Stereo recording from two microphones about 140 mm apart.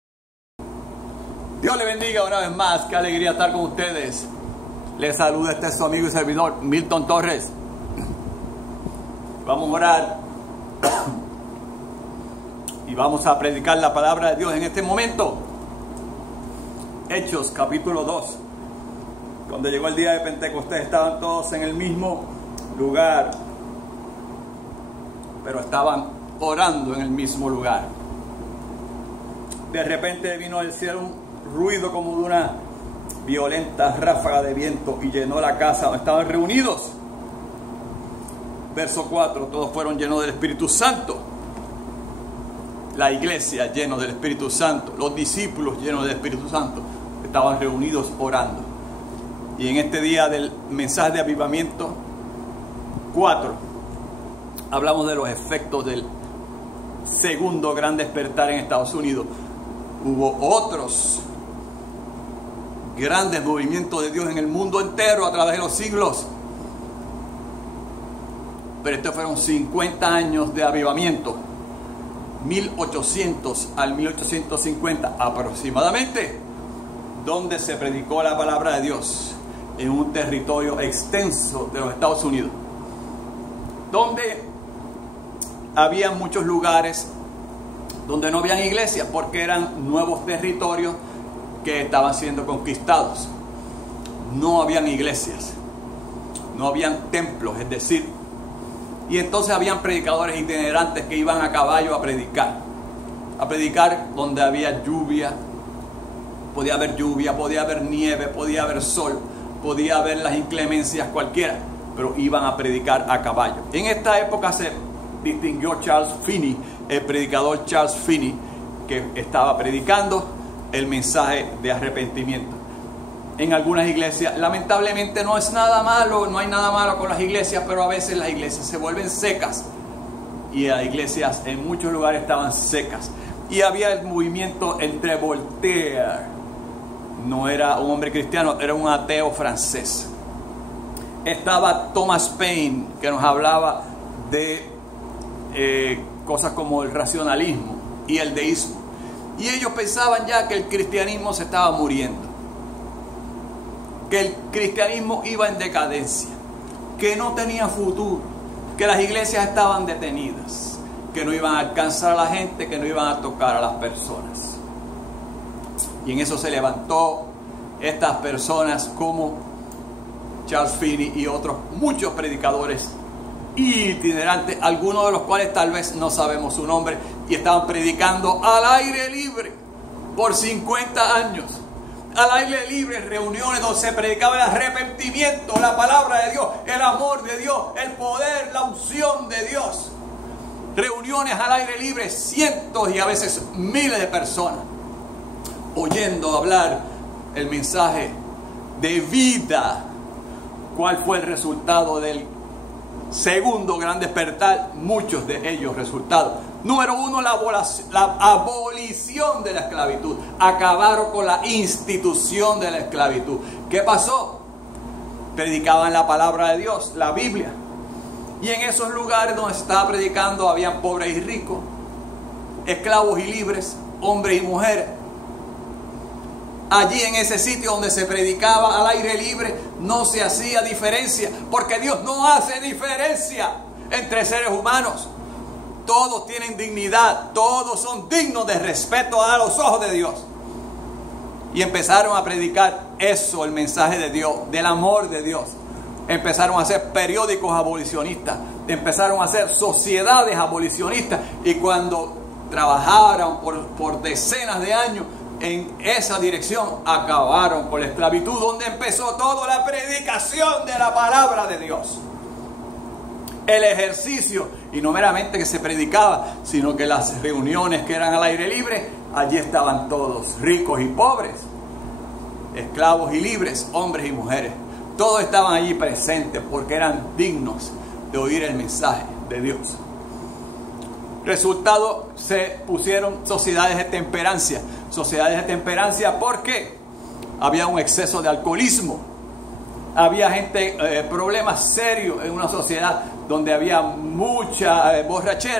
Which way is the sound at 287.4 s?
Centre (ahead or behind).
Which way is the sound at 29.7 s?
15° right (ahead or behind).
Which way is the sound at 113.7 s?
Centre (ahead or behind).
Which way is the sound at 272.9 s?
Centre (ahead or behind).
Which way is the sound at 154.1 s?
5° left (ahead or behind).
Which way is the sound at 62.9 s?
Centre (ahead or behind).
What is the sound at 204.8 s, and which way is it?
A man's voice, 10° left (ahead or behind).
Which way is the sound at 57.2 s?
10° left (ahead or behind).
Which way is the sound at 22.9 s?
15° right (ahead or behind).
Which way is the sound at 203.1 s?
5° right (ahead or behind).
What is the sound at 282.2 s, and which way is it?
A man's voice, 10° left (ahead or behind).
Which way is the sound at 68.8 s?
5° left (ahead or behind).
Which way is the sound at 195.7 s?
Centre (ahead or behind).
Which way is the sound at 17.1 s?
15° right (ahead or behind).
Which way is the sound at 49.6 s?
Centre (ahead or behind).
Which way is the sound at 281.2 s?
5° right (ahead or behind).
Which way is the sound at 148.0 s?
Centre (ahead or behind).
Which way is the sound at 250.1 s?
15° left (ahead or behind).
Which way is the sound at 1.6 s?
20° left (ahead or behind).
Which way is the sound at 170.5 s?
Centre (ahead or behind).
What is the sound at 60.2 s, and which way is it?
A man's voice, 5° right (ahead or behind).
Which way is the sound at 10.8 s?
20° right (ahead or behind).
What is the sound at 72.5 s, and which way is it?
A man's voice, 5° right (ahead or behind).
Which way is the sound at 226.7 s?
Centre (ahead or behind).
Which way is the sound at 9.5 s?
10° right (ahead or behind).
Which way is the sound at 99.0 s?
5° left (ahead or behind).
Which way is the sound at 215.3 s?
Centre (ahead or behind).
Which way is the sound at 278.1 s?
Centre (ahead or behind).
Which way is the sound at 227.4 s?
Centre (ahead or behind).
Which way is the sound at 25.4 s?
15° right (ahead or behind).